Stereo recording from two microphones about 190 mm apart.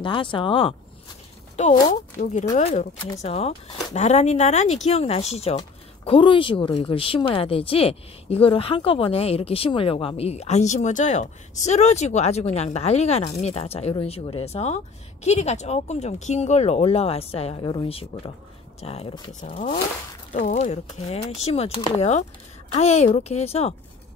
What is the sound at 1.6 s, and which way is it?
Speech, 35° left (ahead or behind).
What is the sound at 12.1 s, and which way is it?
Speech, 35° left (ahead or behind).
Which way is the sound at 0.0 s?
25° left (ahead or behind).